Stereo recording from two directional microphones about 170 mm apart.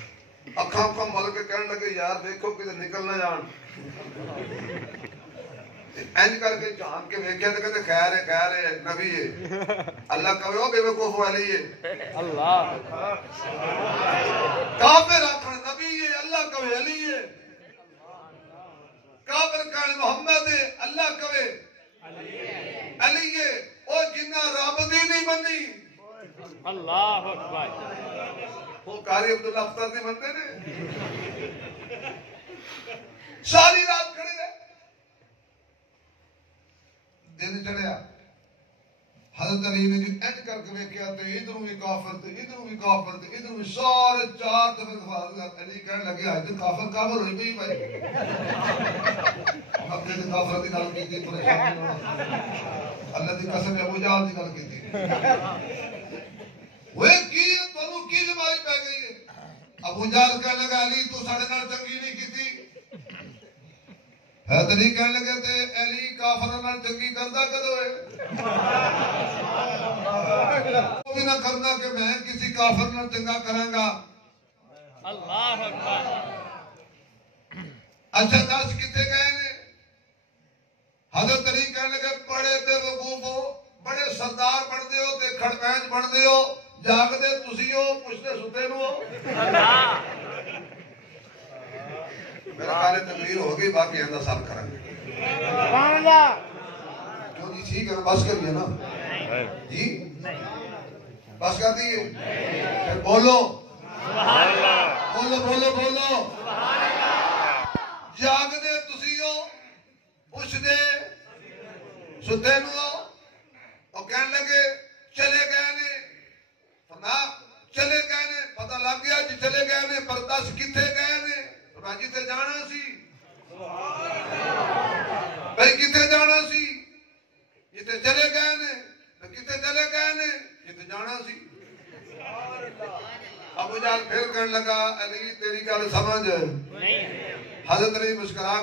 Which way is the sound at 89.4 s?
15° left (ahead or behind).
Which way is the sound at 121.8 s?
30° left (ahead or behind).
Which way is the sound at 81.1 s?
35° left (ahead or behind).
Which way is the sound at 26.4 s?
20° left (ahead or behind).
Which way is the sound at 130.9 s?
35° left (ahead or behind).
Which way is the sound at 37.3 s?
30° left (ahead or behind).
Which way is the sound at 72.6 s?
35° left (ahead or behind).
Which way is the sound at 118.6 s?
30° left (ahead or behind).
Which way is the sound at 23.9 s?
35° left (ahead or behind).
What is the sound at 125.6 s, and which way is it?
A man's voice, 30° left (ahead or behind).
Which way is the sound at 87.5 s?
35° left (ahead or behind).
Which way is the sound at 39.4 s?
30° left (ahead or behind).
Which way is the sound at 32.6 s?
25° left (ahead or behind).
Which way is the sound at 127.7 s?
30° left (ahead or behind).